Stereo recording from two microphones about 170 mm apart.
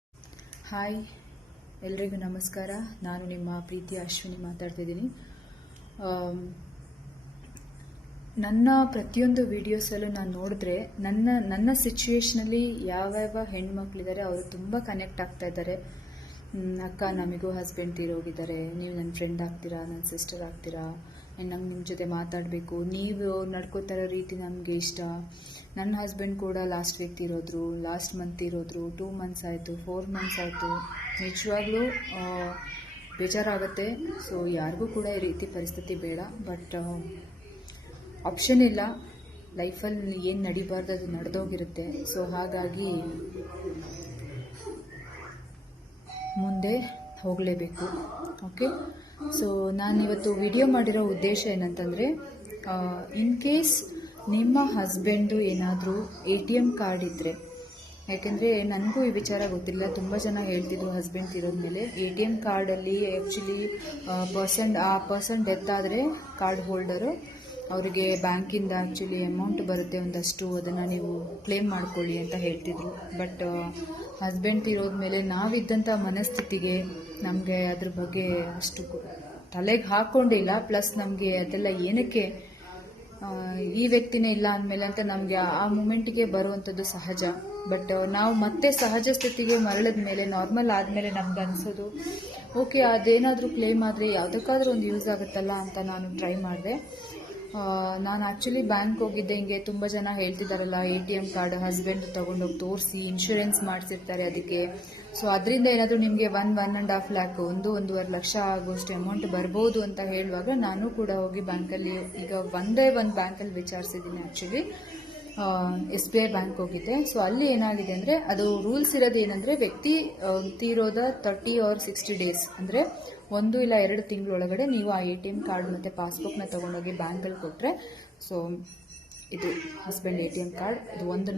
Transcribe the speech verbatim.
Hi ಎಲ್ರಿಗೂ ನಮಸ್ಕಾರ. ನಾನು ನಿಮ್ಮ ಪ್ರೀತಿಯ ಅಶ್ವಿನಿ ಮಾತಾಡ್ತಿದ್ದೀನಿ. ನನ್ನ ಪ್ರತಿಯೊಂದು ವಿಡಿಯೋಸಲ್ಲೂ ನಾನು ನೋಡಿದ್ರೆ ನನ್ನ ನನ್ನ ಸಿಚುವೇಶನಲ್ಲಿ ಯಾವ್ಯಾವ ಹೆಣ್ಮಕ್ಳಿದ್ದಾರೆ ಅವರು ತುಂಬ ಕನೆಕ್ಟ್ ಆಗ್ತಾ ಇದ್ದಾರೆ. ಅಕ್ಕ ನಮಗೂ ಹಸ್ಬೆಂಡ್ ತೀರೋಗಿದ್ದಾರೆ, ನೀವು ನನ್ನ ಫ್ರೆಂಡ್ ಆಗ್ತೀರಾ, ನನ್ನ ಸಿಸ್ಟರ್ ಆಗ್ತೀರಾ, ನಂಗೆ ನಿಮ್ಮ ಜೊತೆ ಮಾತಾಡಬೇಕು, ನೀವು ನಡ್ಕೋತಾ ಇರೋ ರೀತಿ ನಮಗೆ ಇಷ್ಟ. ನನ್ನ ಹಸ್ಬೆಂಡ್ ಕೂಡ last week ತೀರೋದ್ರು, last month ತೀರೋದ್ರು, two months ಆಯಿತು, ಫೋರ್ ಮಂತ್ಸ್ ಆಯಿತು. ನಿಜವಾಗ್ಲೂ ಬೇಜಾರಾಗುತ್ತೆ. ಸೊ ಯಾರಿಗೂ ಕೂಡ ಈ ರೀತಿ ಪರಿಸ್ಥಿತಿ ಬೇಡ, ಬಟ್ ಆಪ್ಷನ್ ಇಲ್ಲ. ಲೈಫಲ್ಲಿ ಏನು ನಡಿಬಾರ್ದು ಅದು ನಡೆದೋಗಿರುತ್ತೆ. ಸೊ ಹಾಗಾಗಿ ಮುಂದೆ ಹೋಗಲೇಬೇಕು. ಓಕೆ, ಸೊ ನಾನಿವತ್ತು ವಿಡಿಯೋ ಮಾಡಿರೋ ಉದ್ದೇಶ ಏನಂತಂದರೆ, ಇನ್ ಕೇಸ್ ನಿಮ್ಮ ಹಸ್ಬೆಂಡು ಏನಾದರೂ ಎ ಟಿ ಎಮ್ ಕಾರ್ಡ್ ಇದ್ದರೆ, ಯಾಕೆಂದರೆ ನನಗೂ ಈ ವಿಚಾರ ಗೊತ್ತಿಲ್ಲ. ತುಂಬ ಜನ ಹೇಳ್ತಿದ್ರು ಹಸ್ಬೆಂಡ್ ತೀರೋದ್ಮೇಲೆ ಎ ಟಿ ಎಮ್ ಕಾರ್ಡಲ್ಲಿ ಆ್ಯಕ್ಚುಲಿ ಪರ್ಸನ್ ಆ ಪರ್ಸನ್ ಡೆತ್ ಆದರೆ ಕಾರ್ಡ್ ಹೋಲ್ಡರು ಅವರಿಗೆ ಬ್ಯಾಂಕಿಂದ ಆ್ಯಕ್ಚುಲಿ ಅಮೌಂಟ್ ಬರುತ್ತೆ ಒಂದಷ್ಟು, ಅದನ್ನು ನೀವು ಕ್ಲೇಮ್ ಮಾಡ್ಕೊಳ್ಳಿ ಅಂತ ಹೇಳ್ತಿದ್ರು. ಬಟ್ ಹಸ್ಬೆಂಡ್ ತೀರೋದ್ಮೇಲೆ ನಾವಿದ್ದಂಥ ಮನಸ್ಥಿತಿಗೆ ನಮಗೆ ಅದ್ರ ಬಗ್ಗೆ ಅಷ್ಟು ತಲೆಗೆ ಹಾಕ್ಕೊಂಡಿಲ್ಲ. ಪ್ಲಸ್ ನಮಗೆ ಅದೆಲ್ಲ ಏನಕ್ಕೆ ಈ ವ್ಯಕ್ತಿನೇ ಇಲ್ಲ ಅಂದಮೇಲೆ ಅಂತ ನಮಗೆ ಆ ಮೂಮೆಂಟಿಗೆ ಬರುವಂಥದ್ದು ಸಹಜ. ಬಟ್ ನಾವು ಮತ್ತೆ ಸಹಜ ಸ್ಥಿತಿಗೆ ಮರಳಿದ ಮೇಲೆ, ನಾರ್ಮಲ್ ಆದಮೇಲೆ ನಮ್ಗೆ ಅನಿಸೋದು ಓಕೆ ಅದೇನಾದರೂ ಕ್ಲೇಮ್ ಆದರೆ ಯಾವುದಕ್ಕಾದ್ರೂ ಒಂದು ಯೂಸ್ ಆಗುತ್ತಲ್ಲ ಅಂತ ನಾನು ಟ್ರೈ ಮಾಡಿದೆ. ನಾನು ಆ್ಯಕ್ಚುಲಿ ಬ್ಯಾಂಕ್ ಹೋಗಿದ್ದೆ. ಹಿಂಗೆ ತುಂಬ ಜನ ಹೇಳ್ತಿದ್ದಾರಲ್ಲ A T M card husband ತೊಗೊಂಡೋಗಿ ತೋರಿಸಿ ಇನ್ಶೂರೆನ್ಸ್ ಮಾಡಿಸಿರ್ತಾರೆ ಅದಕ್ಕೆ, ಸೊ ಅದರಿಂದ ಏನಾದರೂ ನಿಮಗೆ one one and half lac ಒಂದು ಒಂದೂವರೆ ಲಕ್ಷ ಆಗೋಷ್ಟು ಅಮೌಂಟ್ ಬರ್ಬೋದು ಅಂತ ಹೇಳುವಾಗ ನಾನು ಕೂಡ ಹೋಗಿ ಬ್ಯಾಂಕಲ್ಲಿ ಈಗ ಒಂದೇ ಒಂದು ಬ್ಯಾಂಕಲ್ಲಿ ವಿಚಾರಿಸಿದ್ದೀನಿ. Actually S B I bank ಹೋಗಿದ್ದೆ. ಸೊ ಅಲ್ಲಿ ಏನಾಗಿದೆ ಅಂದರೆ, ಅದು ರೂಲ್ಸ್ ಇರೋದು ಏನಂದರೆ, ವ್ಯಕ್ತಿ ತೀರೋದ ತರ್ಟಿ ಆರ್ ಸಿಕ್ಸ್ಟಿ ಡೇಸ್ ಅಂದರೆ ಒಂದು ಇಲ್ಲ ಎರಡು ತಿಂಗಳೊಳಗಡೆ ನೀವು ಆ ಎ ಟಿ ಎಮ್ ಕಾರ್ಡ್ ಮತ್ತು ಪಾಸ್ಬುಕ್ನ ತೊಗೊಂಡೋಗಿ ಬ್ಯಾಂಕಲ್ಲಿ ಕೊಟ್ಟರೆ, ಸೊ ಇದು husband A T M card ಇದು ಒಂದು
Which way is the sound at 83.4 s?
20° left (ahead or behind).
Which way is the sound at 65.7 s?
20° left (ahead or behind).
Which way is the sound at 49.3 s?
25° left (ahead or behind).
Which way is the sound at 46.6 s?
20° left (ahead or behind).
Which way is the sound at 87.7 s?
20° left (ahead or behind).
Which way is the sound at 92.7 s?
25° left (ahead or behind).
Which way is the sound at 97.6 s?
25° left (ahead or behind).